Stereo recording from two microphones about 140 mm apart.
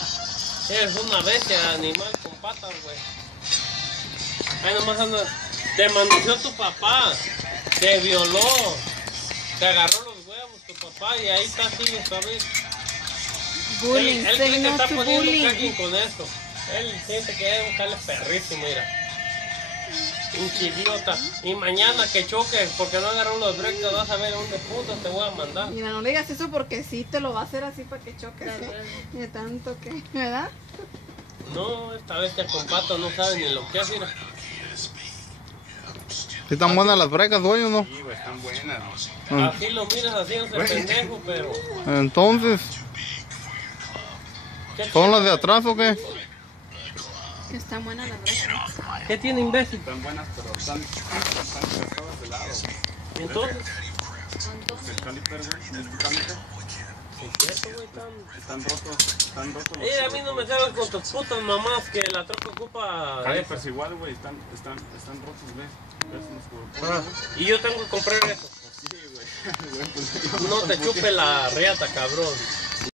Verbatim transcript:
Es una bestia de animal con patas, güey. Ahí nomás anda. Te manoseó tu papá. Te violó. Te agarró los huevos tu papá y ahí está, sigue todavía. Bullying. Él, él cree que está poniendo bullying. Caquen con esto. Él siente que es un jale perrísimo, mira. Pinche idiota. Y mañana que choque porque no agarró los breaks, vas a ver dónde putas te voy a mandar. Mira, no le digas eso porque sí te lo va a hacer así para que choques. ¿Sí? De tanto que, ¿verdad? No, esta bestia con pato no sabe ni lo que hace, mira. ¿Están buenas las brecas hoy o no? Sí, güey, están buenas. Ah. Así lo miras, así no se pendejo, pero... Entonces... ¿Son las de atrás o qué? Están buenas las brecas. ¿Qué tiene, imbécil? Están buenas, pero están... Están cortadas de lado. ¿Y entonces? ¿El caliper, güey? ¿El caliper? Es cierto, güey, están... Están rotos, están rotos. Eh, a mí no me sabes con tus putas mamás que la troca ocupa... Calipers igual, güey, están, están, están rotos, ¿ves? Ah, y yo tengo que comprar eso. Sí, güey. No te chupe la riata, cabrón.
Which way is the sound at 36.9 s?
20° left (ahead or behind).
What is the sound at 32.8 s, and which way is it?
Speech, 45° right (ahead or behind).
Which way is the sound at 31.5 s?
35° right (ahead or behind).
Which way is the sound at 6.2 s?
60° right (ahead or behind).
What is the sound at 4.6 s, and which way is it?
Speech, 65° right (ahead or behind).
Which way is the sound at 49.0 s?
10° right (ahead or behind).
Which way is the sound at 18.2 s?
40° right (ahead or behind).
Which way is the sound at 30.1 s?
25° right (ahead or behind).